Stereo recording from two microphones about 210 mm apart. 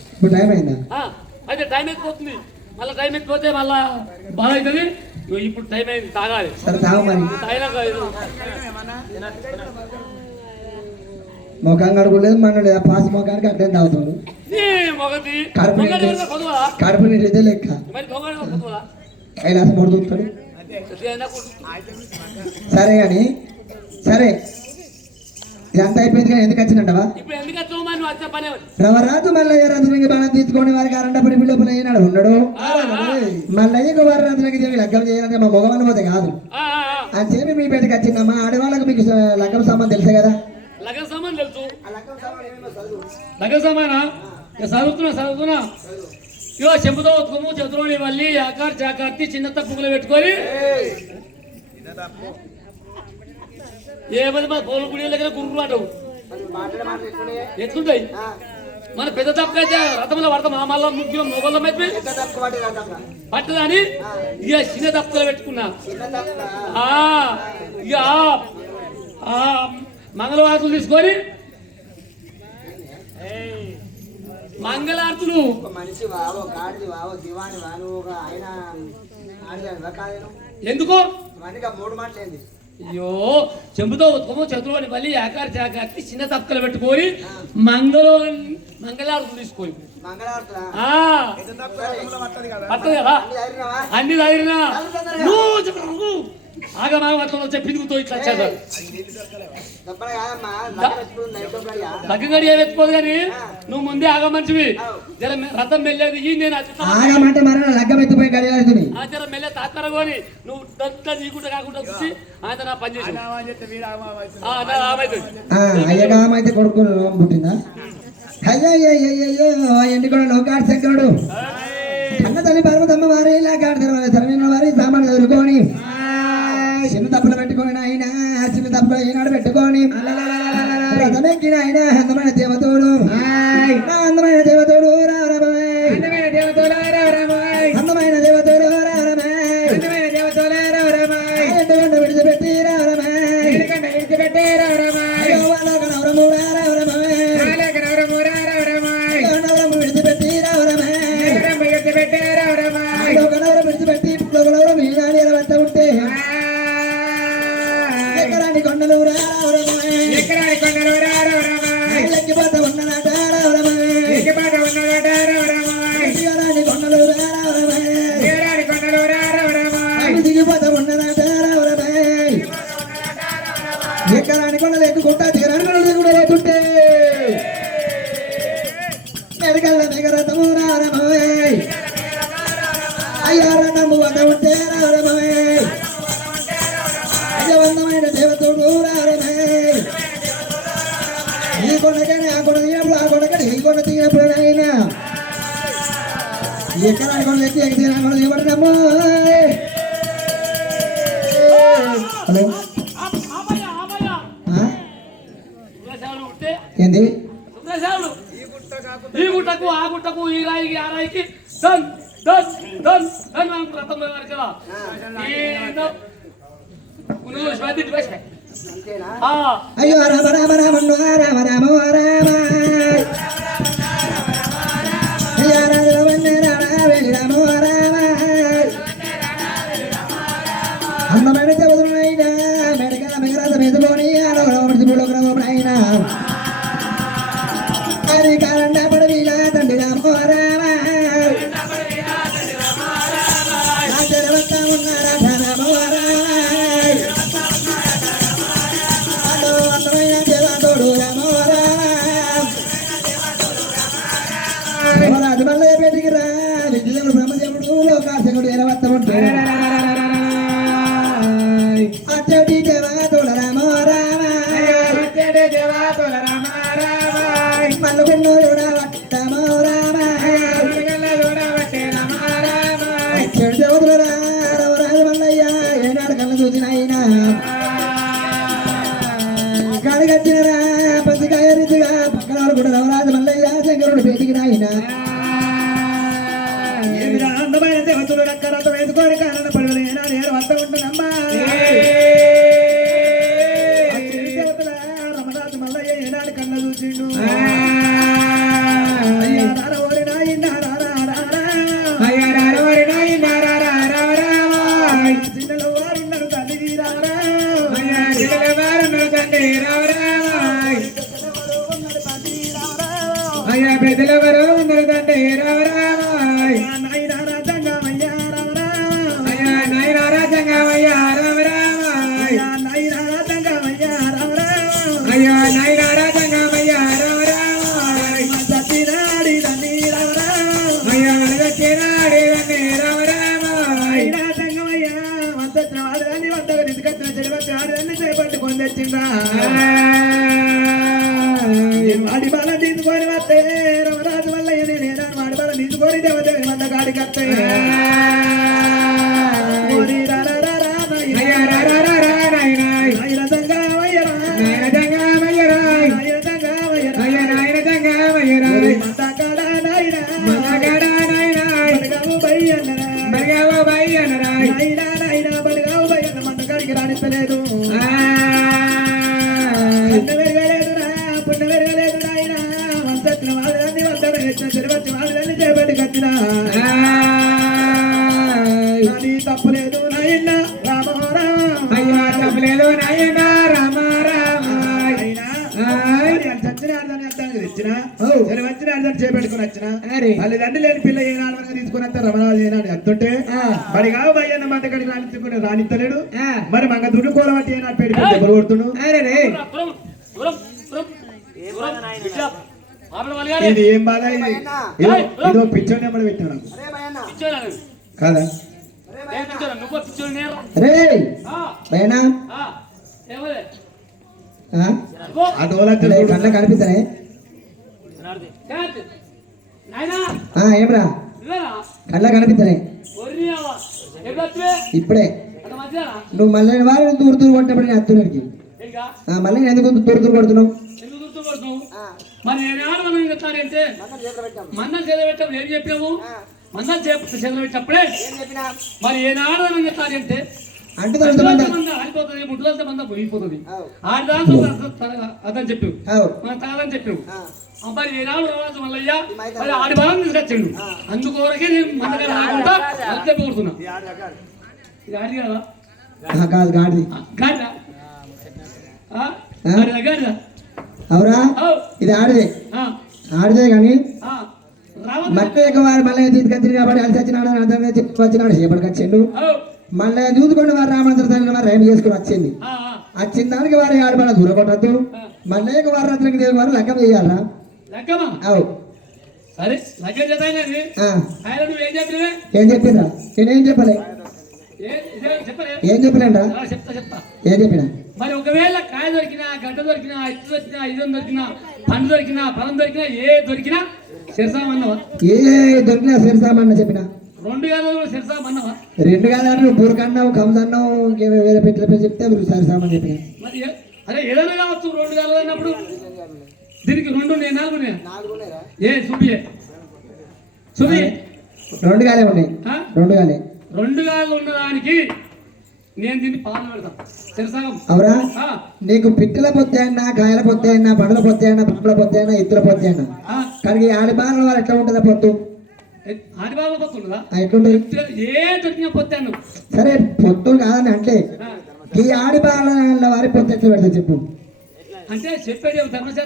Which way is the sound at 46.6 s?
50° right (ahead or behind).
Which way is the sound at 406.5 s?
15° left (ahead or behind).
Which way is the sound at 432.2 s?
55° right (ahead or behind).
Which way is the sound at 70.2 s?
50° right (ahead or behind).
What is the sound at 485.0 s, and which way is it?
A man's voice, 50° right (ahead or behind).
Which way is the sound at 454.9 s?
55° right (ahead or behind).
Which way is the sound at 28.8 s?
50° right (ahead or behind).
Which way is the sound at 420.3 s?
50° right (ahead or behind).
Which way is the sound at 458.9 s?
50° right (ahead or behind).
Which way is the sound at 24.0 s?
50° right (ahead or behind).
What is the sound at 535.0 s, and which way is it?
Speech, 50° right (ahead or behind).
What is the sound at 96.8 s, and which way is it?
A man's voice, 50° right (ahead or behind).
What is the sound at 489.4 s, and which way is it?
A man's voice, 50° right (ahead or behind).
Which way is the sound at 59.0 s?
Centre (ahead or behind).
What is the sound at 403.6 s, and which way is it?
A man's voice, 50° right (ahead or behind).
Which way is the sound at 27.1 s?
Centre (ahead or behind).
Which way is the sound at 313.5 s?
55° right (ahead or behind).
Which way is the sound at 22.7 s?
50° right (ahead or behind).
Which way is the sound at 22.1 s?
35° left (ahead or behind).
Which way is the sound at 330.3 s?
50° right (ahead or behind).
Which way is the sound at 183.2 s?
50° right (ahead or behind).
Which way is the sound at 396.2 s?
50° right (ahead or behind).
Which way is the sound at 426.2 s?
50° right (ahead or behind).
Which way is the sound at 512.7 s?
50° right (ahead or behind).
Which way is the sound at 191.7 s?
50° right (ahead or behind).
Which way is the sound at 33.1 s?
50° right (ahead or behind).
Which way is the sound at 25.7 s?
50° right (ahead or behind).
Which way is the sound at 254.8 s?
50° right (ahead or behind).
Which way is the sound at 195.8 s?
5° right (ahead or behind).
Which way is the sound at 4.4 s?
55° right (ahead or behind).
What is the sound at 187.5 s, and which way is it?
Music, 50° right (ahead or behind).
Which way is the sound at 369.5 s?
55° right (ahead or behind).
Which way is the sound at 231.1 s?
50° right (ahead or behind).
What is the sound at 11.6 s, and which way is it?
A man's voice, 50° right (ahead or behind).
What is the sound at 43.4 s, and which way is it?
A man's voice, 50° right (ahead or behind).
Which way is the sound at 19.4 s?
50° right (ahead or behind).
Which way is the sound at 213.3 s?
50° right (ahead or behind).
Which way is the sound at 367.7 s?
55° right (ahead or behind).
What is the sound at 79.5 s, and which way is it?
A man's voice, centre (ahead or behind).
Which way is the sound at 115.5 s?
50° right (ahead or behind).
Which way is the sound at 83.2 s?
50° right (ahead or behind).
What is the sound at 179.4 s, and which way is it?
Music, 50° right (ahead or behind).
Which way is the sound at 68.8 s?
50° right (ahead or behind).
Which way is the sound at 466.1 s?
50° right (ahead or behind).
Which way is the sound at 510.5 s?
50° right (ahead or behind).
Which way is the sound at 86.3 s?
50° right (ahead or behind).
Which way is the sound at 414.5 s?
50° right (ahead or behind).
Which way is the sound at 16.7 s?
50° right (ahead or behind).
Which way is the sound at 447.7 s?
55° right (ahead or behind).